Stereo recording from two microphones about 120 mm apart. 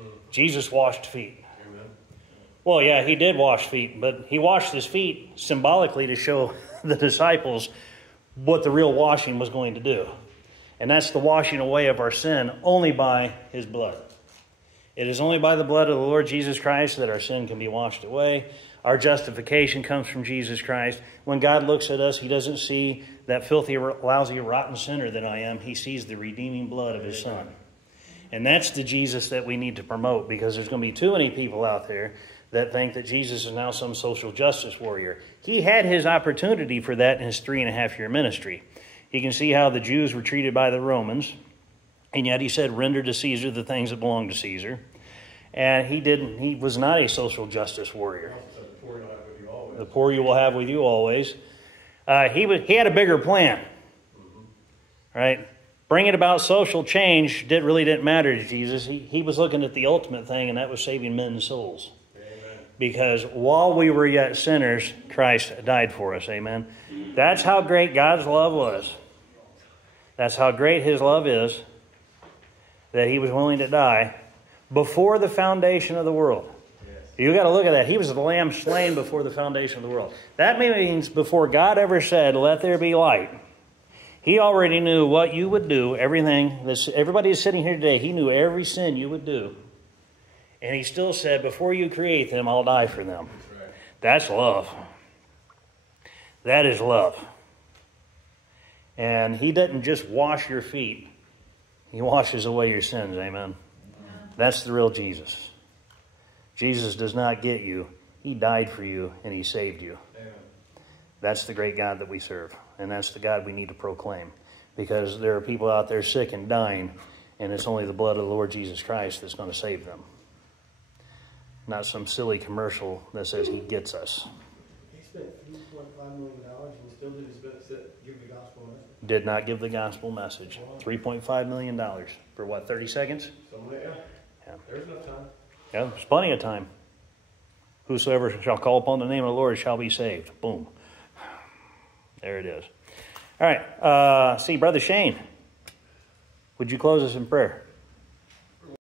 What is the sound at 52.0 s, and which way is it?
A man's voice, 10° right (ahead or behind).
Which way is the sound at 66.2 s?
15° right (ahead or behind).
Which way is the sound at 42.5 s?
10° left (ahead or behind).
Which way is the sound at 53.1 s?
20° left (ahead or behind).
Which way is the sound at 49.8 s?
55° right (ahead or behind).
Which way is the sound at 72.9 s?
20° right (ahead or behind).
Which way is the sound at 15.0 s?
70° left (ahead or behind).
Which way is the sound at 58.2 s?
20° right (ahead or behind).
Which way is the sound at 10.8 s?
40° right (ahead or behind).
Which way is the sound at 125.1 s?
80° right.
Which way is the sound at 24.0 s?
35° left (ahead or behind).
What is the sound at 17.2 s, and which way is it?
A man's voice, 50° right (ahead or behind).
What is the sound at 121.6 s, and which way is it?
Speech, 30° right (ahead or behind).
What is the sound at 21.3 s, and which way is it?
A man's voice, 30° right (ahead or behind).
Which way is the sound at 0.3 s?
50° right (ahead or behind).